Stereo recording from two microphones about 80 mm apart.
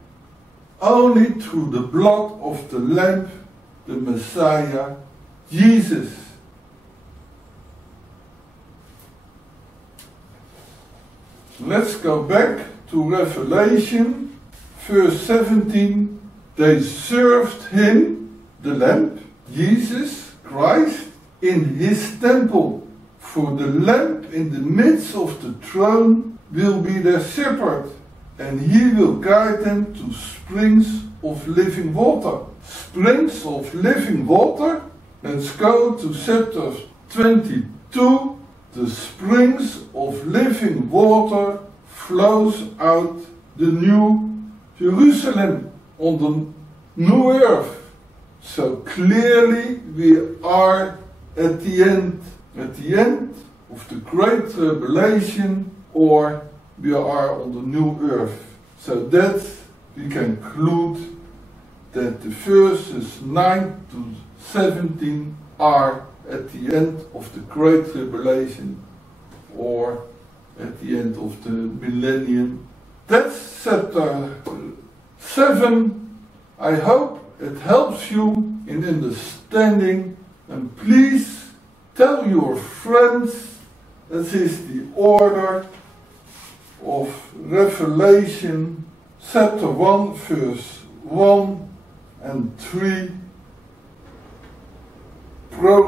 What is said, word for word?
Only through the blood of the Lamb, the Messiah, Jesus. Let's go back to Revelation, verse seventeen. They served him, the Lamb, Jesus Christ, in his temple. For the Lamb in the midst of the throne will be their shepherd, and he will guide them to springs of living water. Springs of living water. Let's go to chapter twenty-two. The springs of living water flows out the new Jerusalem on the new earth. So clearly we are at the end, at the end of the Great Tribulation, or we are on the new earth. So that we can conclude that the verses nine to seventeen are at the end of the Great Tribulation, or at the end of the millennium. That's chapter seven. I hope it helps you in understanding, and please tell your friends. This is the order of Revelation chapter one, verse one and three. Pro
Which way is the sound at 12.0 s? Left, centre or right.
Centre.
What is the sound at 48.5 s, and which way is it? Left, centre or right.
Speech, centre.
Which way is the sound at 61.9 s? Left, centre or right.
Centre.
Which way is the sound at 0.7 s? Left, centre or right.
Centre.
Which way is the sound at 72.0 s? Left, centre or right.
Centre.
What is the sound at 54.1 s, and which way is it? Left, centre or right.
Speech, centre.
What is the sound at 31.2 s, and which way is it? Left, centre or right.
A man's voice, centre.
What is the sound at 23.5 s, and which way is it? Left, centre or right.
Speech, centre.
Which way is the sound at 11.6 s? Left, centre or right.
Centre.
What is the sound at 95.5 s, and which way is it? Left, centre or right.
Speech, centre.